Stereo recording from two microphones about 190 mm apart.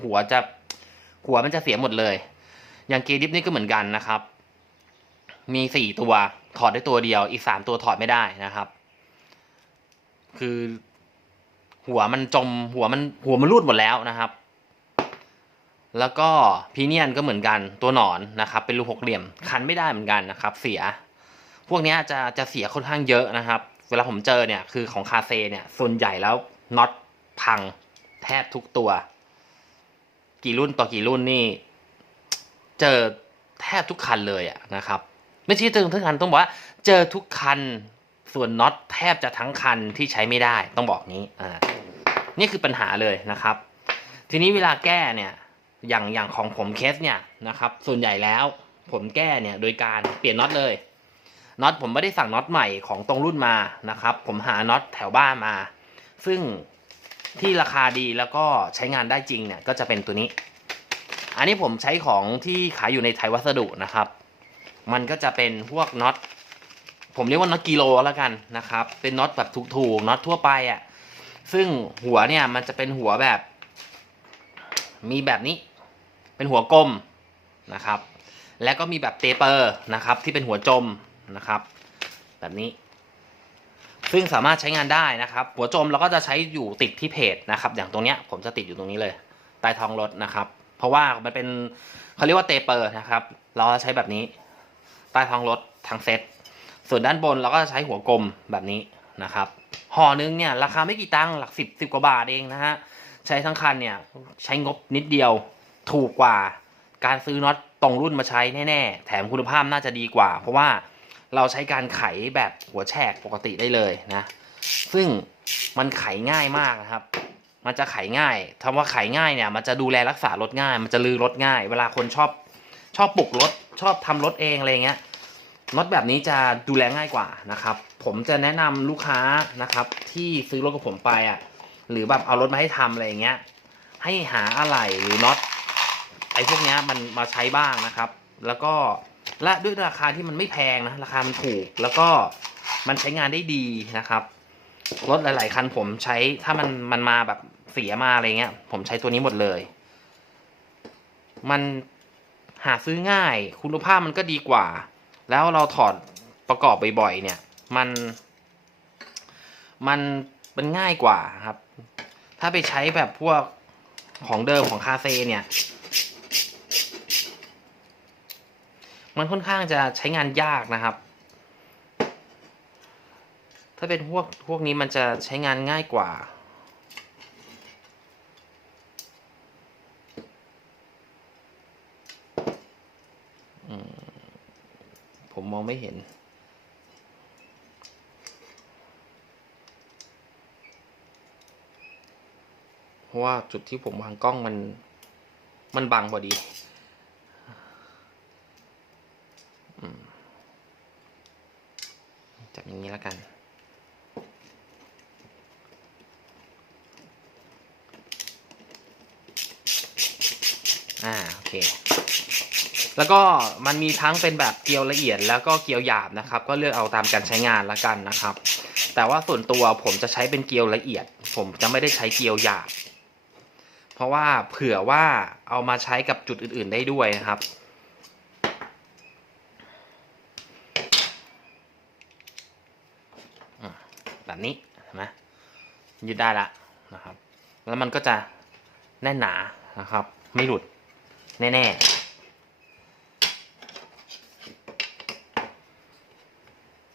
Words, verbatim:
หัวจะหัวมันจะเสียหมดเลยอย่างเกียร์ดิฟนี่ก็เหมือนกันนะครับมีสี่ตัวถอดได้ตัวเดียวอีกสามตัวถอดไม่ได้นะครับคือหัวมันจมหัวมันหัวมันรูดหมดแล้วนะครับแล้วก็พีเนียนก็เหมือนกันตัวหนอนนะครับเป็นรูหกเหลี่ยมคันไม่ได้เหมือนกันนะครับเสียพวกนี้จะจะเสียค่อนข้างเยอะนะครับเวลาผมเจอเนี่ยคือของคาเซเนี่ยส่วนใหญ่แล้วน็อตพังแทบทุกตัวกี่รุ่นต่อกี่รุ่นนี่เจอแทบทุกคันเลยอะนะครับไม่ใช่เจอทุกคันต้องบอกว่าเจอทุกคันส่วนน็อตแทบจะทั้งคันที่ใช้ไม่ได้ต้องบอกนี้อ่านี่คือปัญหาเลยนะครับทีนี้เวลาแก้เนี่ยอย่างอย่างของผมเคสเนี่ยนะครับส่วนใหญ่แล้วผมแก้เนี่ยโดยการเปลี่ยนน็อตเลยน็อตผมไม่ได้สั่งน็อตใหม่ของตรงรุ่นมานะครับผมหาน็อตแถวบ้านมาซึ่งที่ราคาดีแล้วก็ใช้งานได้จริงเนี่ยก็จะเป็นตัวนี้อันนี้ผมใช้ของที่ขายอยู่ในไทยวัสดุนะครับมันก็จะเป็นพวกน็อตผมเรียกว่าน็อตกิโลแล้วกันนะครับเป็นน็อตแบบถูกๆน็อตทั่วไปอ่ะซึ่งหัวเนี่ยมันจะเป็นหัวแบบมีแบบนี้เป็นหัวกลมนะครับแล้วก็มีแบบเตเปอร์นะครับที่เป็นหัวจมนะครับแบบนี้ซึ่งสามารถใช้งานได้นะครับหัวจมเราก็จะใช้อยู่ติดที่เพจนะครับอย่างตรงเนี้ยผมจะติดอยู่ตรงนี้เลยใต้ท้องรถนะครับเพราะว่ามันเป็นเขาเรียกว่าเตเปอร์นะครับเราใช้แบบนี้ใต้ท้องรถทั้งเซ็ตส่วนด้านบนเราก็จะใช้หัวกลมแบบนี้นะครับห่อนึงเนี่ยราคาไม่กี่ตังค์หลักสิบสิบกว่าบาทเองนะฮะใช้ทั้งคันเนี่ยใช้งบนิดเดียวถูกกว่าการซื้อน็อตตรงรุ่นมาใช้แน่ๆแถมคุณภาพน่าจะดีกว่าเพราะว่าเราใช้การไขแบบหัวแฉกปกติได้เลยนะซึ่งมันไขง่ายมากนะครับมันจะไขง่ายคำว่าไขง่ายเนี่ยมันจะดูแลรักษารถง่ายมันจะลือรถง่ายเวลาคนชอบชอบปลุกรถชอบทำรถเองอะไรเงี้ยน็อตแบบนี้จะดูแลง่ายกว่านะครับผมจะแนะนำลูกค้านะครับที่ซื้อรถกับผมไปอ่ะหรือแบบเอารถมาให้ทำอะไรเงี้ยให้หาอะไหล่หรือน็อตไอ้พวกนี้มันมาใช้บ้างนะครับแล้วก็และด้วยราคาที่มันไม่แพงนะราคามันถูกแล้วก็มันใช้งานได้ดีนะครับรถหลายๆคันผมใช้ถ้ามันมันมาแบบเสียมาอะไรเงี้ยผมใช้ตัวนี้หมดเลยมันหาซื้อง่ายคุณภาพมันก็ดีกว่าแล้วเราถอดประกอบบ่อยๆเนี่ยมันมันมันง่ายกว่าครับถ้าไปใช้แบบพวกของเดิมของคาเซเนี่ยมันค่อนข้างจะใช้งานยากนะครับถ้าเป็นพวกพวกนี้มันจะใช้งานง่ายกว่าผมมองไม่เห็นเพราะว่าจุดที่ผมวางกล้องมันมันบังพอดีจับอย่างนี้แล้วกันอ่าโอเคแล้วก็มันมีทั้งเป็นแบบเกลียวละเอียดแล้วก็เกลียวหยาบนะครับก็เลือกเอาตามการใช้งานละกันนะครับแต่ว่าส่วนตัวผมจะใช้เป็นเกลียวละเอียดผมจะไม่ได้ใช้เกลียวหยาบเพราะว่าเผื่อว่าเอามาใช้กับจุดอื่นๆได้ด้วยนะครับแบบนี้เห็นไหมยืดได้ละนะครับแล้วมันก็จะแน่นหนานะครับไม่หลุดแน่ๆ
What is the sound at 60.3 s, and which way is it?
Speech, centre (ahead or behind).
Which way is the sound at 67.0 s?
5° right (ahead or behind).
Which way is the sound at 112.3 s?
10° right (ahead or behind).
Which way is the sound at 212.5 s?
5° left (ahead or behind).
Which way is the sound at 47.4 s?
30° right (ahead or behind).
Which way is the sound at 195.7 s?
20° right (ahead or behind).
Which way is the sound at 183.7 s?
30° right (ahead or behind).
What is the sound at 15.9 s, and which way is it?
Speech, centre (ahead or behind).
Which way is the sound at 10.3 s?
Centre (ahead or behind).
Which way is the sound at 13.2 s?
10° left (ahead or behind).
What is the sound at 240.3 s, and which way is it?
Speech, centre (ahead or behind).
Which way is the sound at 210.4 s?
10° left (ahead or behind).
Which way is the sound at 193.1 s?
20° right (ahead or behind).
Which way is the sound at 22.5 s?
Centre (ahead or behind).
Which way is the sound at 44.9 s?
10° left (ahead or behind).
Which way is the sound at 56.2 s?
10° left (ahead or behind).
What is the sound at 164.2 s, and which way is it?
Speech, 5° right (ahead or behind).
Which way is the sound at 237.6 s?
5° right (ahead or behind).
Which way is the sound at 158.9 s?
5° right (ahead or behind).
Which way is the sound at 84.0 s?
Centre (ahead or behind).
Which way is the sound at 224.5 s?
5° left (ahead or behind).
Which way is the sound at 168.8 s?
5° left (ahead or behind).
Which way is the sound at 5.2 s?
Centre (ahead or behind).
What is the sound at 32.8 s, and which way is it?
Speech, centre (ahead or behind).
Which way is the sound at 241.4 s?
10° left (ahead or behind).